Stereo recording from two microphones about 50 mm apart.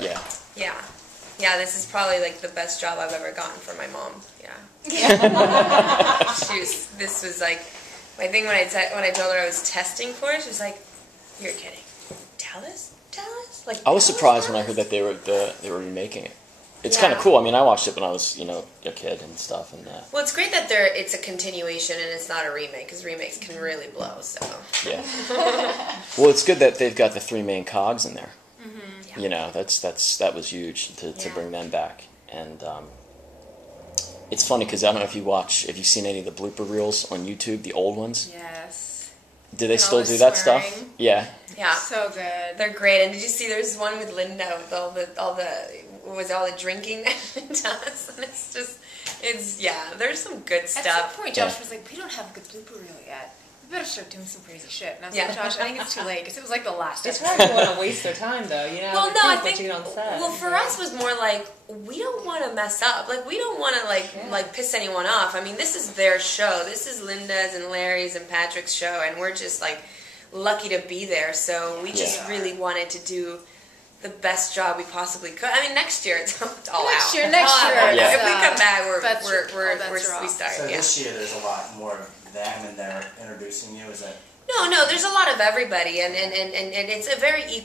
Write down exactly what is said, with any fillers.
Yeah. Yeah. Yeah, this is probably like the best job I've ever gotten for my mom. Yeah. Yeah. she was, this was like, I think when I, te when I told her I was testing for it, she was like, you're kidding. Dallas? Dallas? Like, I was Dallas? surprised when I heard that they were, the, they were remaking it. It's yeah. kind of cool. I mean, I watched it when I was, you know, a kid and stuff. And uh, well, it's great that they're, it's a continuation and it's not a remake, because remakes can really blow, so. Yeah. Well, it's good that they've got the three main cogs in there. Mm-hmm. Yeah. You know, that's, that's, that was huge to, to yeah. bring them back. And um, it's funny, because I don't know if you watch, if you've seen any of the blooper reels on YouTube, the old ones. Yes. Do they and still do that swearing. stuff? Yeah. Yeah. So good. They're great. And did you see there's one with Linda with all the, all the, was all the drinking that it does, and it's just, it's, yeah, there's some good stuff. At some point, Josh yeah. was like, we don't have a good blooper reel yet. We better start doing some crazy shit. And I was yeah. like, Josh, I think it's too late, because it was like the last It's hard to want to waste their time, though, you know? Well, no, I think, on set, well, for us was more like, we don't want to mess up. Like, we don't want to, like, yeah. like, piss anyone off. I mean, this is their show. This is Linda's and Larry's and Patrick's show, and we're just, like, lucky to be there. So we just yeah. really wanted to do the best job we possibly could. I mean, next year it's, it's all next out. Year, next all year, next year. Yeah. If we come back, we're we're we're, we're, we're we start. So yeah. this year there's a lot more of them, and they're introducing you. Is that? No, no. There's a lot of everybody, and and, and, and it's a very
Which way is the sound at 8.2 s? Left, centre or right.
Centre.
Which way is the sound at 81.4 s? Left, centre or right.
Centre.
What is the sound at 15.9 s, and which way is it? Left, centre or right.
Speech, centre.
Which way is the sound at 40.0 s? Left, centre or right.
Centre.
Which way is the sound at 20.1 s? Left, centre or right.
Centre.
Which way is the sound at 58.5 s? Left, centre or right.
Right.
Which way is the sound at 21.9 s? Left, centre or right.
Centre.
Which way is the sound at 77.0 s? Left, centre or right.
Centre.